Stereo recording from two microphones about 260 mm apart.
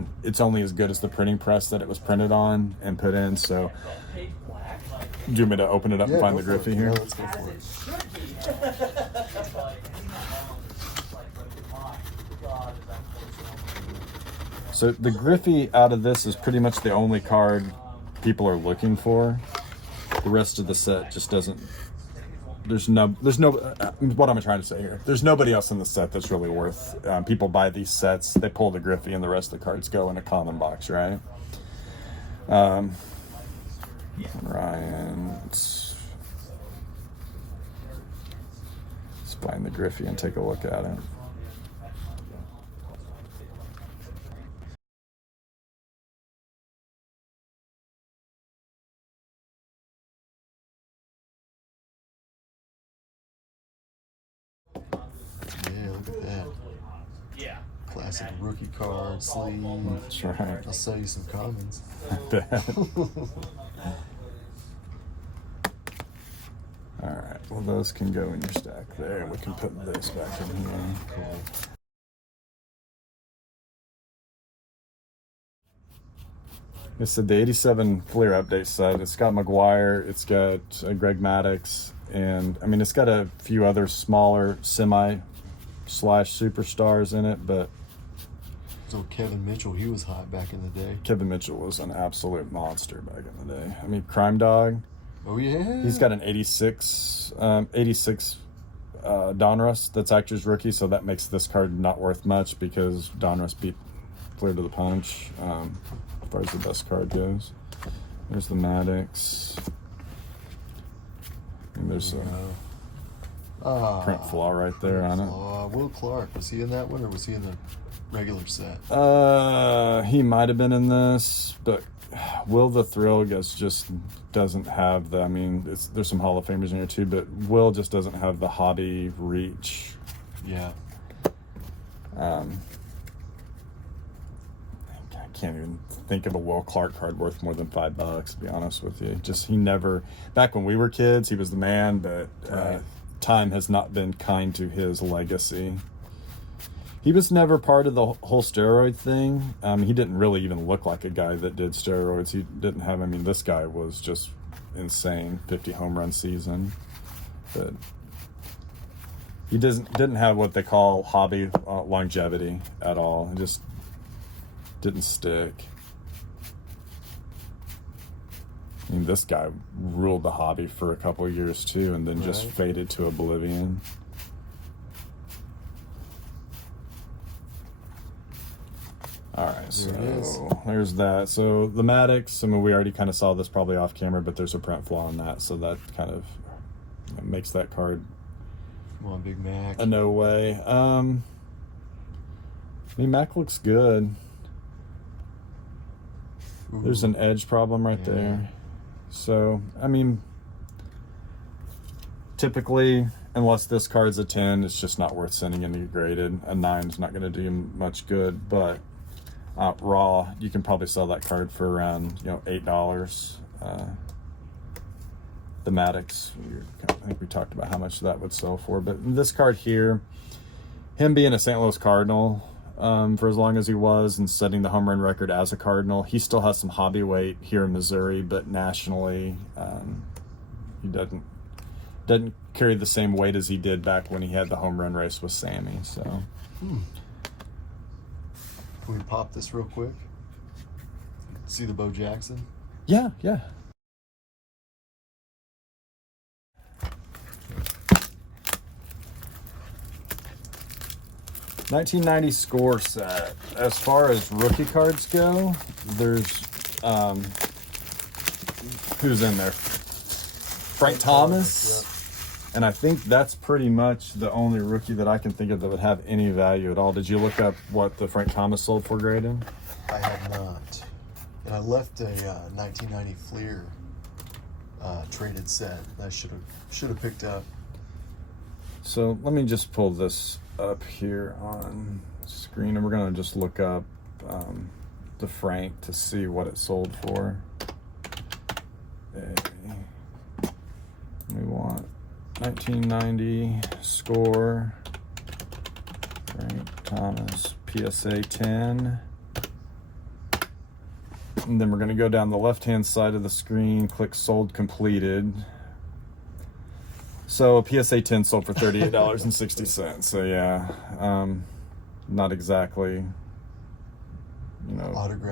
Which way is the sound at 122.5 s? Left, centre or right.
Centre.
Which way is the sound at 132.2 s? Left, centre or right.
Centre.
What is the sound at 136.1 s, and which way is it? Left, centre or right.
Speech, centre.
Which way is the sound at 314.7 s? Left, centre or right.
Centre.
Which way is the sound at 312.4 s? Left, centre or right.
Centre.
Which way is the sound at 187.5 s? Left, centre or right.
Left.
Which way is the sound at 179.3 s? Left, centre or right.
Centre.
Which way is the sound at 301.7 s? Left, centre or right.
Centre.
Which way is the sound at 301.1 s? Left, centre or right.
Centre.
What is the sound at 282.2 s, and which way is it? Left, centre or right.
Speech, centre.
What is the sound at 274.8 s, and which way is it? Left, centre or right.
Speech, centre.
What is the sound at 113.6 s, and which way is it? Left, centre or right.
Speech, centre.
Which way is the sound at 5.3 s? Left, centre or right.
Centre.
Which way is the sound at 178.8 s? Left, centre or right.
Centre.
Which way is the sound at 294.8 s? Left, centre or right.
Centre.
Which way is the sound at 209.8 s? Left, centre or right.
Centre.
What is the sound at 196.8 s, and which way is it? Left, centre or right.
Speech, left.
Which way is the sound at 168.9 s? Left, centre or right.
Centre.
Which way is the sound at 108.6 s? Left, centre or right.
Centre.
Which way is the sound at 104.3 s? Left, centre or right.
Centre.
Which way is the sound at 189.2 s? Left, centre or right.
Left.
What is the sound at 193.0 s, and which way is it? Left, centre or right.
Speech, centre.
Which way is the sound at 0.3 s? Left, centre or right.
Centre.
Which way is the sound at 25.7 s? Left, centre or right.
Centre.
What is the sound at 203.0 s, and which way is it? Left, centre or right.
Speech, left.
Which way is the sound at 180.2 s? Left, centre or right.
Centre.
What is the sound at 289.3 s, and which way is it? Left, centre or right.
Computer keyboard, centre.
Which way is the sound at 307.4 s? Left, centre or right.
Centre.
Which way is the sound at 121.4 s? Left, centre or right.
Centre.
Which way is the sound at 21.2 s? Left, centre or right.
Centre.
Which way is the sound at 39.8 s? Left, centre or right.
Centre.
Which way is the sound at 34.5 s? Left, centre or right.
Centre.